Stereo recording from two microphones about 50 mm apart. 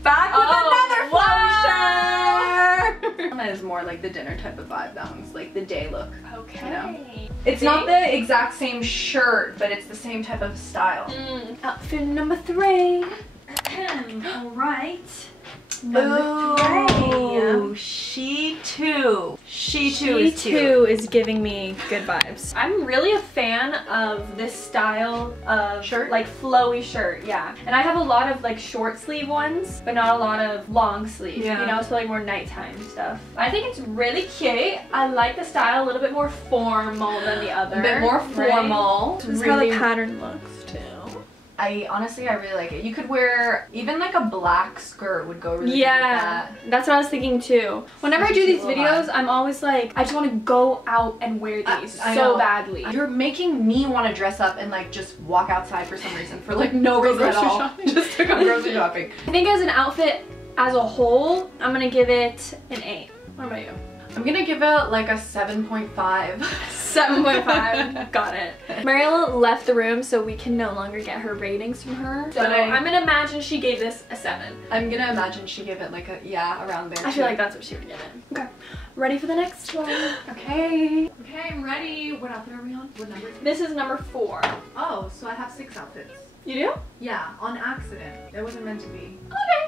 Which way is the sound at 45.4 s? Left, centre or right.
Centre.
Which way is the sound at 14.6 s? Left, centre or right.
Centre.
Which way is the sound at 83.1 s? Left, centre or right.
Centre.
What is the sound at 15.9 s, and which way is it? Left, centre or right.
A woman's voice, centre.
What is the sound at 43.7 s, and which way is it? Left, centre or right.
Speech, centre.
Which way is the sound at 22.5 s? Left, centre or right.
Centre.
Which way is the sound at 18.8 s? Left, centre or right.
Centre.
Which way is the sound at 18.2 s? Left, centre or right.
Centre.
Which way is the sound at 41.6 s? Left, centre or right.
Centre.